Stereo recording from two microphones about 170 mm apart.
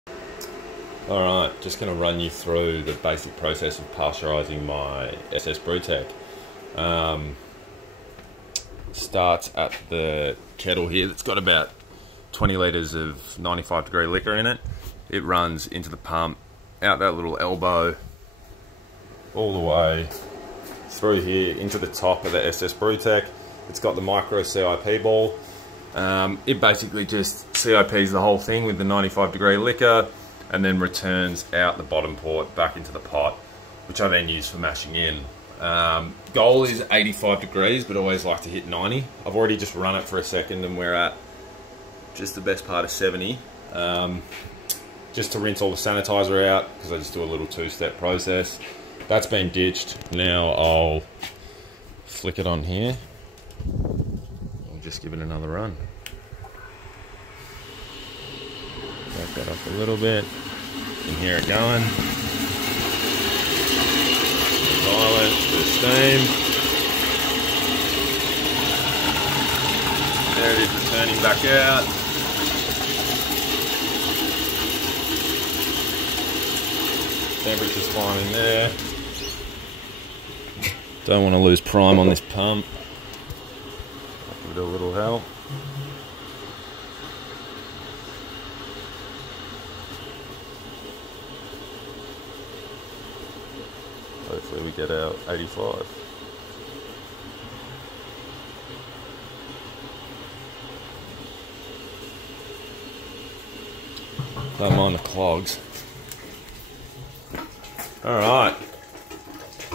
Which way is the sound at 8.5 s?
35° right (ahead or behind).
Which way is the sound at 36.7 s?
50° right (ahead or behind).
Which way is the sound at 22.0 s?
15° right (ahead or behind).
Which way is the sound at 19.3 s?
15° right (ahead or behind).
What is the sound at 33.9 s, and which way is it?
Speech, 20° right (ahead or behind).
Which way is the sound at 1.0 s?
30° right (ahead or behind).